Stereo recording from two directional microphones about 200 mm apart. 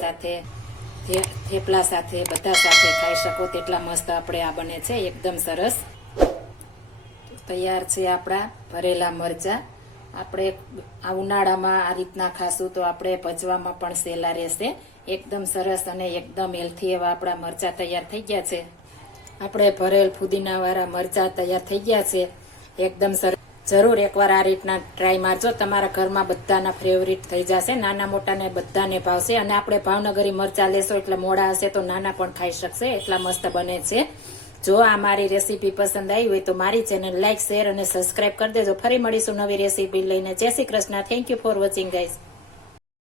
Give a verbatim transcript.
સાથે થેપલા સાથે બધા સાથે ખાઈ શકો તેટલા મસ્ત આપણે આ બને છે, એકદમ સરસ. તૈયાર છે આપણા ભરેલા મરચા. આપણે આ ઉનાળામાં આ રીતના ખાશું તો આપણે પચવામાં પણ સહેલા રહેશે. એકદમ સરસ અને એકદમ હેલ્થી એવા આપણા મરચા તૈયાર થઈ ગયા છે. આપણે ભરેલ ફુદીના વાળા મરચા તૈયાર થઈ ગયા છે, એકદમ સરસ. જરૂર એકવાર આ રીતના ટ્રાય મારજો, તમારા ઘરમાં બધાના ફેવરિટ થઈ જશે. નાના મોટાને બધાને ભાવશે. અને આપણે ભાવનગરી મરચા લેશો એટલે મોડા હશે તો નાના પણ ખાઈ શકશે, એટલા મસ્ત બને છે. જો આ મારી રેસીપી પસંદ આવી હોય તો મારી ચેનલ લાઈક, શેર અને સબસ્ક્રાઈબ કરી દેજો. ફરી મળીશું નવી રેસીપી લઈને. જય Shri Krishna. Thank you for watching guys.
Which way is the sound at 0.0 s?
35° left (ahead or behind).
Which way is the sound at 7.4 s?
35° left (ahead or behind).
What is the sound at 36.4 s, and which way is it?
A woman's voice, 30° left (ahead or behind).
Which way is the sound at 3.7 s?
35° left (ahead or behind).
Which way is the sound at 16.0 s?
35° left (ahead or behind).